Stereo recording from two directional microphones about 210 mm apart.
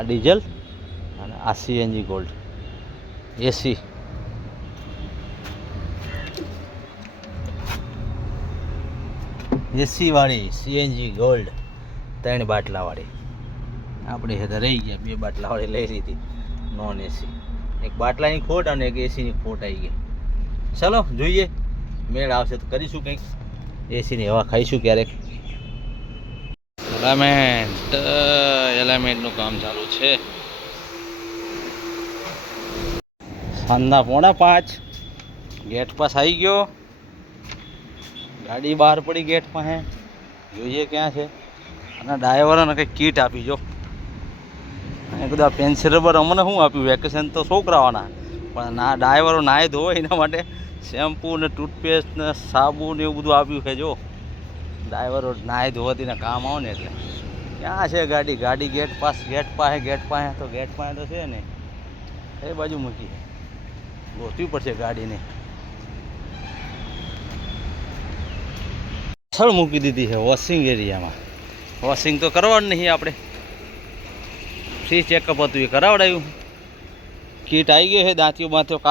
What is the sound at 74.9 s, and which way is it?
Speech, 10° left (ahead or behind).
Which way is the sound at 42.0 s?
10° right (ahead or behind).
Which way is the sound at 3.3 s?
Centre (ahead or behind).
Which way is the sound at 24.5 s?
30° right (ahead or behind).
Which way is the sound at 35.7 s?
30° right (ahead or behind).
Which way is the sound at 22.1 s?
Centre (ahead or behind).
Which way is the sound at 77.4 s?
35° right (ahead or behind).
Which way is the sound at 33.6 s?
35° right (ahead or behind).